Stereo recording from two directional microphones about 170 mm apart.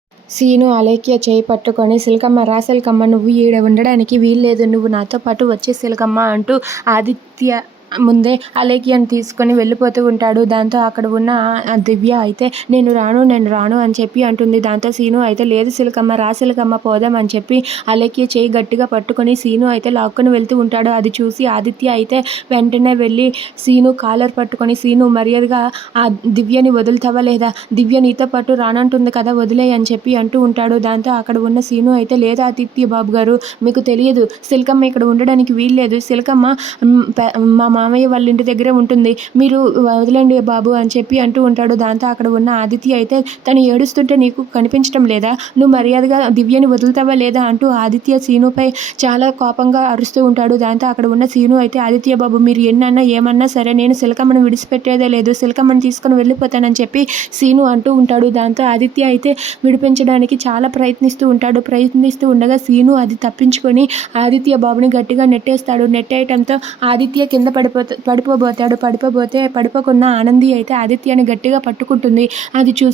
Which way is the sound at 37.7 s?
35° right (ahead or behind).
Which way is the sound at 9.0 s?
15° right (ahead or behind).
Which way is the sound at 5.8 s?
20° right (ahead or behind).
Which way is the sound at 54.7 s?
45° right (ahead or behind).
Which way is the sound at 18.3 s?
35° right (ahead or behind).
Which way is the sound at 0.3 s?
40° right (ahead or behind).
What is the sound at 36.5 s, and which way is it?
Speech, 25° right (ahead or behind).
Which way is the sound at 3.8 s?
50° right (ahead or behind).